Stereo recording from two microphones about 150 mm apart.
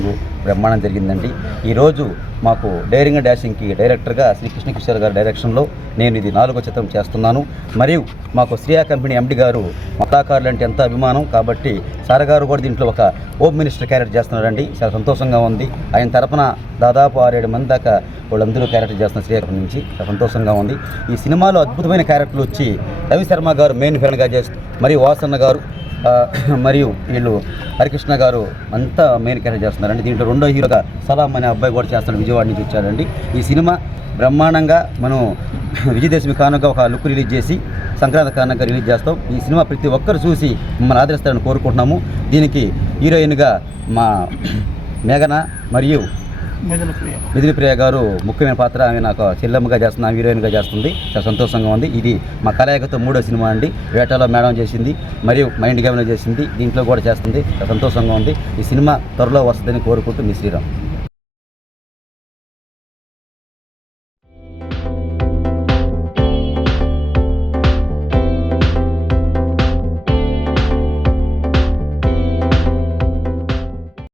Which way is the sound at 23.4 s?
40° right (ahead or behind).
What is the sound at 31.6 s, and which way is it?
Speech, 45° right (ahead or behind).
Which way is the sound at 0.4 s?
20° right (ahead or behind).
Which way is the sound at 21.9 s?
35° right (ahead or behind).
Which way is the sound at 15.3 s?
30° right (ahead or behind).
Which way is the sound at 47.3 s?
40° right (ahead or behind).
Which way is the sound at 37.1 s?
35° right (ahead or behind).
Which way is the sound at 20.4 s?
Centre (ahead or behind).